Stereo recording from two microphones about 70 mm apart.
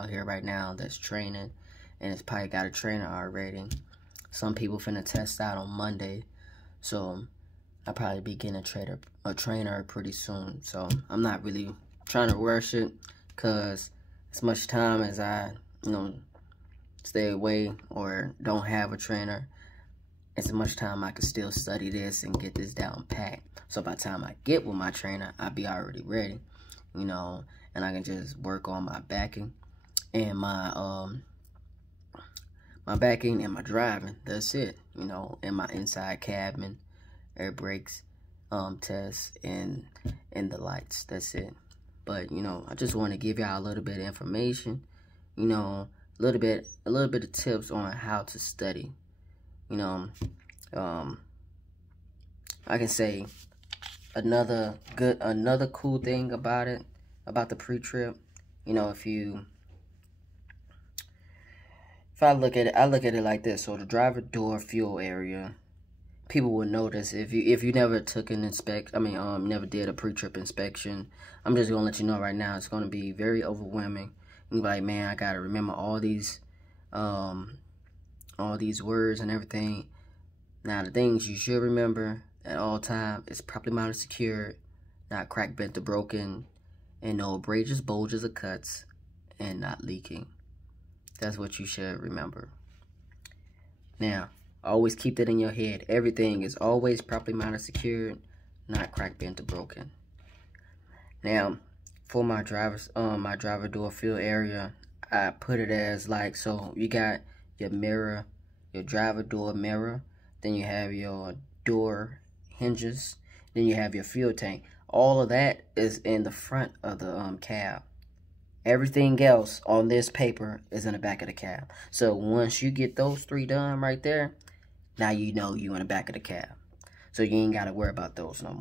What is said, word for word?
out here right now that's training, and it's probably got a trainer already. Some people finna test out on Monday, so I'll probably be getting a trader, a trainer pretty soon. So I'm not really trying to rush it, cause as much time as I, you know, stay away or don't have a trainer, as much time I can still study this and get this down pat. So by the time I get with my trainer, I'll be already ready, you know, and I can just work on my backing and my um my backing and my driving. That's it, you know, and my inside cabin, air brakes um tests, and and the lights. That's it. But you know, I just want to give y'all a little bit of information, you know, a little bit a little bit of tips on how to study. You know, um, I can say another good, another cool thing about it, about the pre-trip, you know, if you, if I look at it, I look at it like this. So the driver door fuel area, people will notice if you, if you never took an inspect, I mean, um, never did a pre-trip inspection, I'm just gonna let you know right now, it's gonna be very overwhelming. You're like, man, I gotta remember all these, um, all these words and everything. Now, the things you should remember at all time is properly mounted, secured, not cracked, bent, or broken, and no abrasions, bulges, or cuts, and not leaking. That's what you should remember. Now, always keep that in your head. Everything is always properly mounted, secured, not cracked, bent, or broken. Now, for my driver's, um, my driver door field area, I put it as like, so you got your mirror, your driver door mirror, then you have your door hinges, then you have your fuel tank. All of that is in the front of the um, cab. Everything else on this paper is in the back of the cab. So once you get those three done right there, now you know you in the back of the cab. So you ain't got to worry about those no more.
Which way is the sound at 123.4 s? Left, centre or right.
Centre.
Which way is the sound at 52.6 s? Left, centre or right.
Centre.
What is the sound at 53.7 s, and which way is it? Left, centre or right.
Speech, centre.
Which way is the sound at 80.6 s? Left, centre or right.
Left.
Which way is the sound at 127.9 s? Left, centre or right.
Centre.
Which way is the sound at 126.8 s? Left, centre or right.
Left.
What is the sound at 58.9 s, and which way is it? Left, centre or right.
Speech, centre.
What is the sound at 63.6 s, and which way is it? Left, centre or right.
Speech, centre.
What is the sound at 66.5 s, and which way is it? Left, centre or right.
Speech, centre.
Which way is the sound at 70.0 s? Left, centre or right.
Centre.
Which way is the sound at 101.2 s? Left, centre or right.
Left.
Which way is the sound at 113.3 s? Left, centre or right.
Centre.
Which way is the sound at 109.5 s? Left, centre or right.
Centre.